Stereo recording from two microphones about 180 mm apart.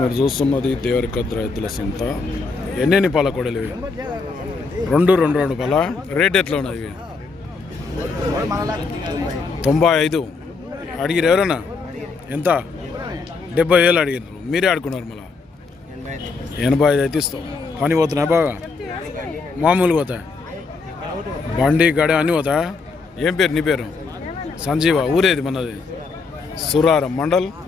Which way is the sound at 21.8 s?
5° right (ahead or behind).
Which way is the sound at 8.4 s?
20° right (ahead or behind).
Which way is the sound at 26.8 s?
Centre (ahead or behind).